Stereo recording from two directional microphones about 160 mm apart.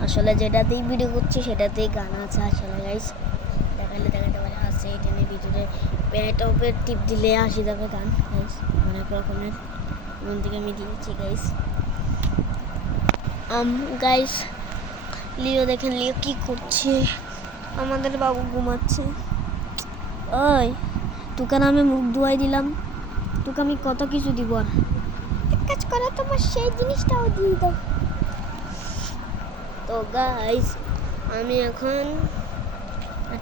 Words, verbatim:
আসলে যেটাতেই ভিডিও করছি সেটাতেই গান আছে আসলে গাইস, দেখালে দেখাতে পারে আছে এখানে ভিতরে টপের টিপ দিলে আসি যাবে গান গাইস, অনেক রকমের মন থেকে আমি দিয়েছি গাইস। আম গাইস লিও দেখেন, লিও কি করছে, আমাদের বাবু ঘুমাচ্ছে। ওই তোকে না আমি মুখ ধোয়াই দিলাম, তোকে আমি কত কিছু দিব, আর এক কাজ করো তোমার সেই জিনিসটাও দিয়ে দাও। তো গাইস আমি এখন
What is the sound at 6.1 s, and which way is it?
Speech, 60° left (ahead or behind).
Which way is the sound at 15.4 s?
5° right (ahead or behind).